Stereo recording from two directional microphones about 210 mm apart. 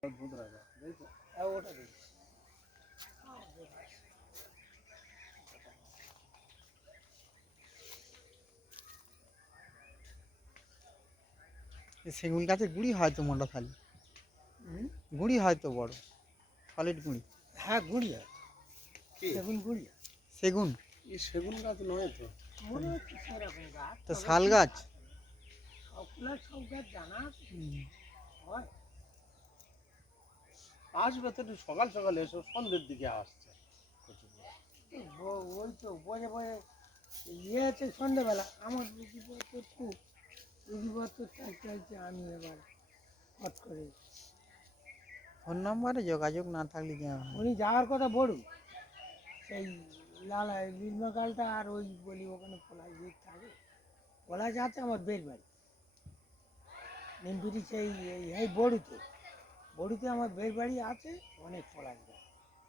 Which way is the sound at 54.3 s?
15° left (ahead or behind).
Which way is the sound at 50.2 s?
15° left (ahead or behind).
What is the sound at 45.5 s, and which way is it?
Speech, centre (ahead or behind).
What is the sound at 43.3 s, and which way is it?
Speech, 45° right (ahead or behind).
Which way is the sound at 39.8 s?
45° right (ahead or behind).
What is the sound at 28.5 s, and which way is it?
Speech, 25° left (ahead or behind).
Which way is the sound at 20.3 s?
5° left (ahead or behind).